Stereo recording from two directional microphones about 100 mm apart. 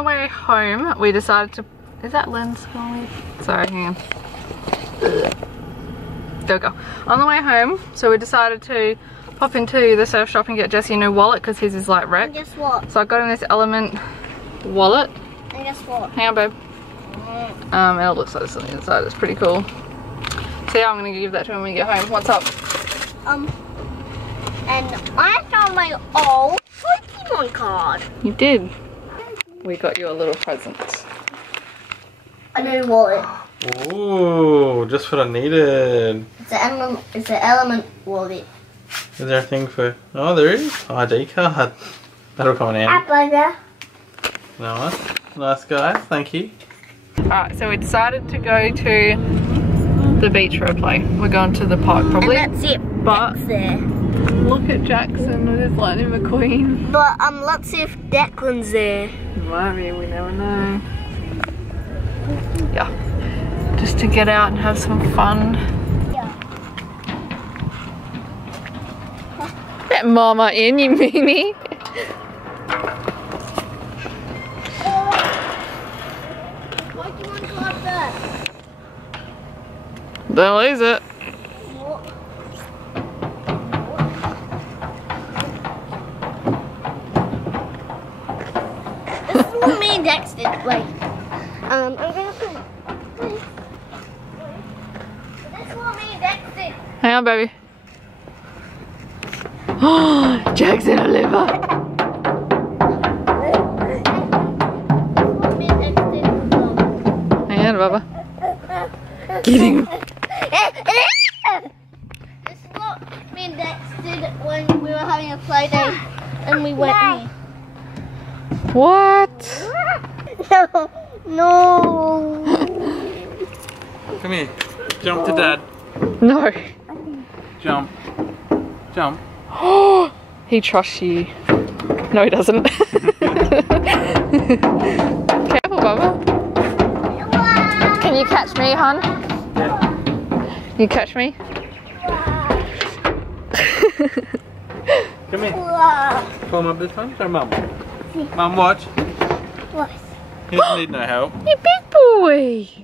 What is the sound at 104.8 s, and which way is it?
Music, 5° right (ahead or behind).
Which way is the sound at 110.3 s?
Centre (ahead or behind).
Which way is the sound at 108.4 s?
5° right (ahead or behind).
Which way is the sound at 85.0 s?
15° left (ahead or behind).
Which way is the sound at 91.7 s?
25° right (ahead or behind).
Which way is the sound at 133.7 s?
5° right (ahead or behind).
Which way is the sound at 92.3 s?
10° right (ahead or behind).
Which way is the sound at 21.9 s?
25° left (ahead or behind).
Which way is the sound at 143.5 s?
10° right (ahead or behind).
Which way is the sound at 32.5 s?
30° left (ahead or behind).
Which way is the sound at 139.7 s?
15° right (ahead or behind).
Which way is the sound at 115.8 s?
20° left (ahead or behind).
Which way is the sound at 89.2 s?
Centre (ahead or behind).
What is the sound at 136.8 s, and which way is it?
Children playing, 5° right (ahead or behind).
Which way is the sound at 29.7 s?
20° left (ahead or behind).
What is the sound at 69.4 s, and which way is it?
Speech, centre (ahead or behind).